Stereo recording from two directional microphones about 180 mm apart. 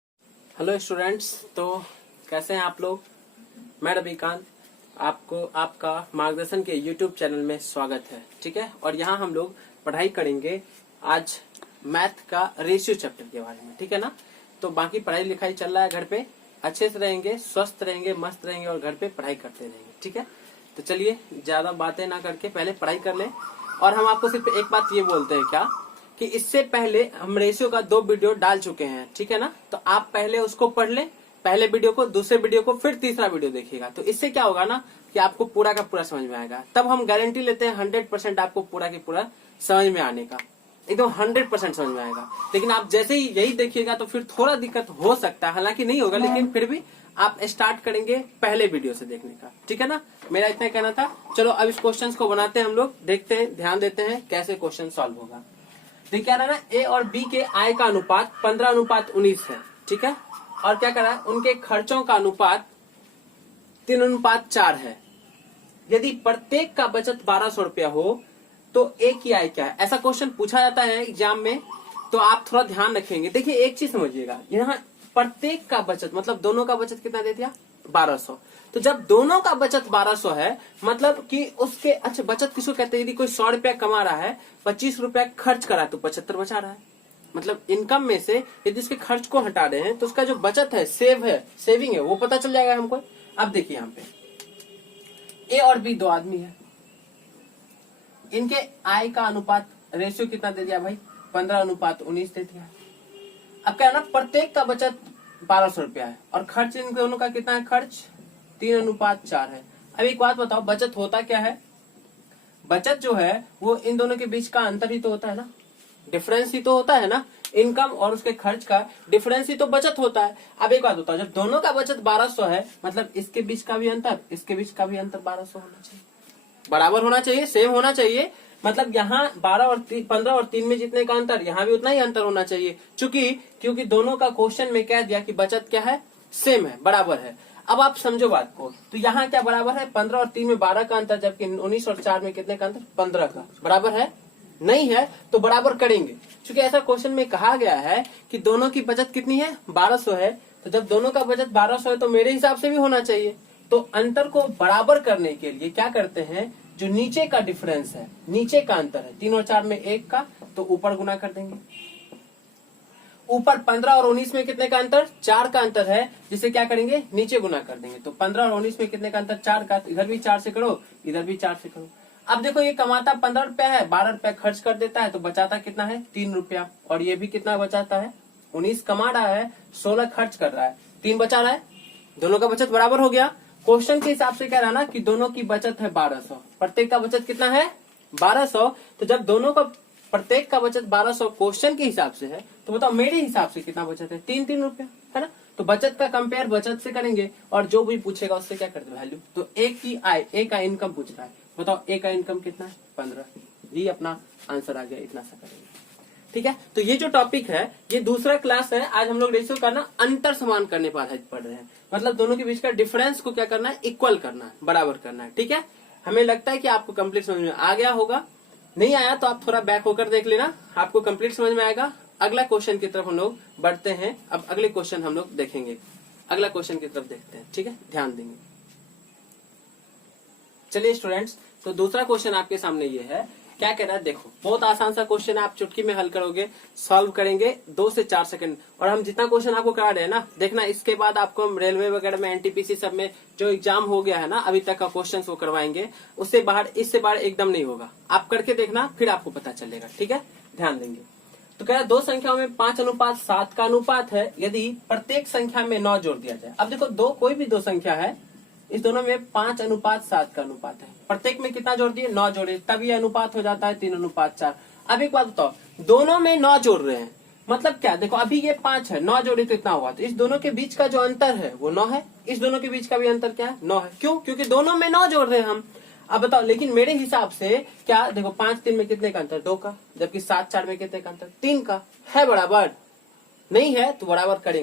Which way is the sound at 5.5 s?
10° left (ahead or behind).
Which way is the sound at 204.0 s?
Centre (ahead or behind).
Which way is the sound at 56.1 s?
20° left (ahead or behind).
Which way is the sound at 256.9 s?
20° left (ahead or behind).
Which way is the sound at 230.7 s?
20° left (ahead or behind).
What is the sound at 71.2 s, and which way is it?
A woman's voice, 20° left (ahead or behind).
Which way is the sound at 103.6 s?
20° left (ahead or behind).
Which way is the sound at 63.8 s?
15° left (ahead or behind).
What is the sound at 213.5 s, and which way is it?
Speech, 25° left (ahead or behind).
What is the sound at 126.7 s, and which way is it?
Speech, 25° left (ahead or behind).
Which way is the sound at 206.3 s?
20° left (ahead or behind).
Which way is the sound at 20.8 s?
25° left (ahead or behind).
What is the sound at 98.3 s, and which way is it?
A woman's voice, 20° left (ahead or behind).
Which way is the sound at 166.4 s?
15° left (ahead or behind).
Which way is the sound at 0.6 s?
15° left (ahead or behind).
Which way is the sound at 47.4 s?
15° left (ahead or behind).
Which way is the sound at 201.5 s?
10° left (ahead or behind).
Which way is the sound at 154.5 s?
20° left (ahead or behind).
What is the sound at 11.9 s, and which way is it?
Speech, 20° left (ahead or behind).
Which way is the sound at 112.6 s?
15° left (ahead or behind).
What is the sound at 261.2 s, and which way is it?
Speech, 20° left (ahead or behind).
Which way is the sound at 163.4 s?
15° left (ahead or behind).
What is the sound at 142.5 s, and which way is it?
A woman's voice, 20° left (ahead or behind).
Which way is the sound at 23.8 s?
20° left (ahead or behind).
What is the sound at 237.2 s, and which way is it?
Speech, 15° left (ahead or behind).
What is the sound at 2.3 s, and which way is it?
Speech, 20° left (ahead or behind).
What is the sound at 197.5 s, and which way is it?
A woman's voice, 15° left (ahead or behind).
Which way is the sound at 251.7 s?
25° left (ahead or behind).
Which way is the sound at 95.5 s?
20° left (ahead or behind).